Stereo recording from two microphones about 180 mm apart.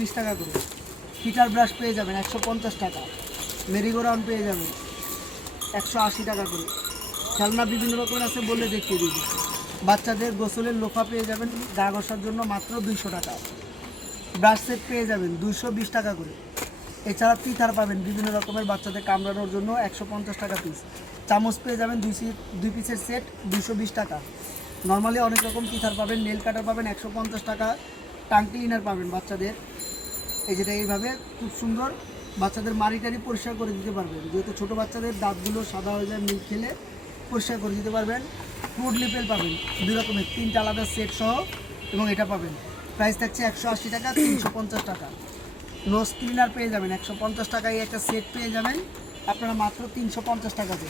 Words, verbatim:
তিরিশ টাকা করে। হিটার ব্রাশ পেয়ে যাবেন একশো পঞ্চাশ টাকা। মেরিগো রাউন্ড পেয়ে যাবেন একশো আশি টাকা করে। খেলনা বিভিন্ন রকমের আছে, বলে দেখিয়ে দিবি। বাচ্চাদের গোসলের লোফা পেয়ে যাবেন গা ঘষার জন্য মাত্র দুইশো টাকা। ব্রাশ সেট পেয়ে যাবেন দুইশো বিশ টাকা করে। এছাড়া তিথার পাবেন বিভিন্ন রকমের বাচ্চাদের কামড়ানোর জন্য একশো পঞ্চাশ টাকা পিস। চামচ পেয়ে যাবেন দুই দুই পিসের সেট দুইশো বিশ টাকা। নর্মালি অনেক রকম তিথার পাবেন। নেল কাটার পাবেন একশো পঞ্চাশ টাকা। টাং ক্লিনার পাবেন বাচ্চাদের, এই যেটা এইভাবে খুব সুন্দর বাচ্চাদের মাড়ি টাড়ি পরিষ্কার করে দিতে পারবেন। যেহেতু ছোটো বাচ্চাদের দাঁতগুলো সাদা হয়ে যায়, মিল্ক খেলে পরিষ্কার করে দিতে পারবেন। ফ্রুট লিপেল পাবেন দুই রকমের, তিনটা আলাদা সেট সহ, এবং এটা পাবেন। প্রাইস থাকছে একশো আশি টাকা, তিনশো পঞ্চাশ টাকা। নোজ ক্লিনার পেয়ে যাবেন একশো পঞ্চাশ টাকায় একটা সেট পেয়ে যাবেন আপনারা মাত্র তিনশো পঞ্চাশ টাকা দিয়ে।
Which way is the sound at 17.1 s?
10° left (ahead or behind).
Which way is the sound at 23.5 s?
20° left (ahead or behind).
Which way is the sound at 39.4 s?
Centre (ahead or behind).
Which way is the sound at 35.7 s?
Centre (ahead or behind).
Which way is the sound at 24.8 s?
5° left (ahead or behind).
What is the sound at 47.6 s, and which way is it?
Speech, 15° left (ahead or behind).